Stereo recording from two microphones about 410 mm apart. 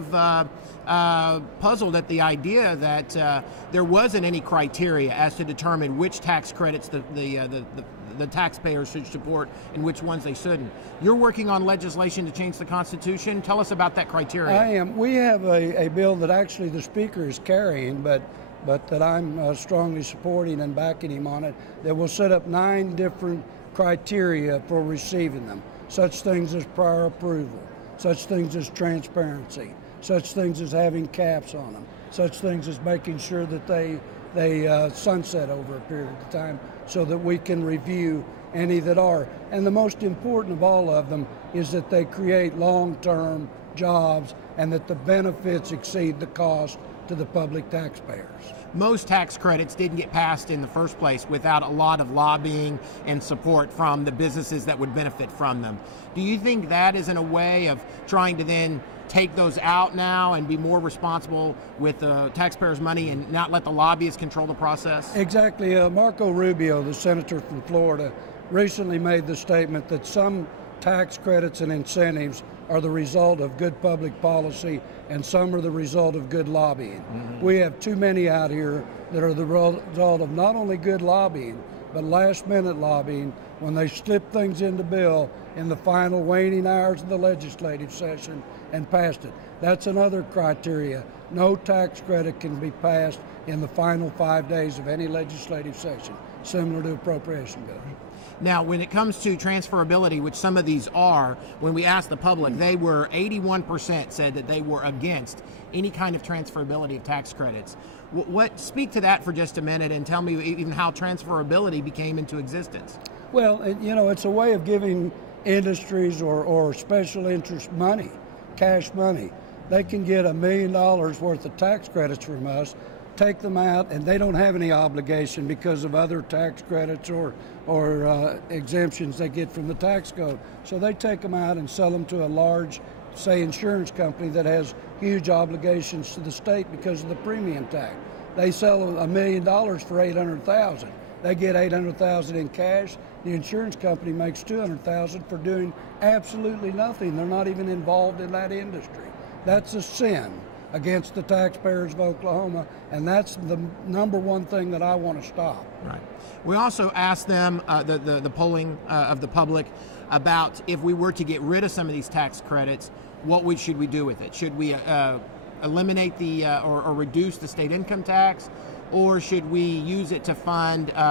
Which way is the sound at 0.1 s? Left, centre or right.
Left.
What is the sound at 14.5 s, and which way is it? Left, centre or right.
A man's voice, right.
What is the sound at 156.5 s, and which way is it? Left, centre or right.
A man's voice, left.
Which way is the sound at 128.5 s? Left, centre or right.
Right.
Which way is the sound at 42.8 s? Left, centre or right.
Right.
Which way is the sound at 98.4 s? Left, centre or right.
Left.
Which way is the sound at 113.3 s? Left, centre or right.
Right.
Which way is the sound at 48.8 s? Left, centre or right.
Left.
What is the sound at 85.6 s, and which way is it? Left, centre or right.
A man's voice, right.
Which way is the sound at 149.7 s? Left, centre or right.
Right.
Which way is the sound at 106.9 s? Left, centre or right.
Left.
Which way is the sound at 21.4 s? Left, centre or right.
Right.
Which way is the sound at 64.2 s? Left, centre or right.
Left.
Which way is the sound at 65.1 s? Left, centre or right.
Right.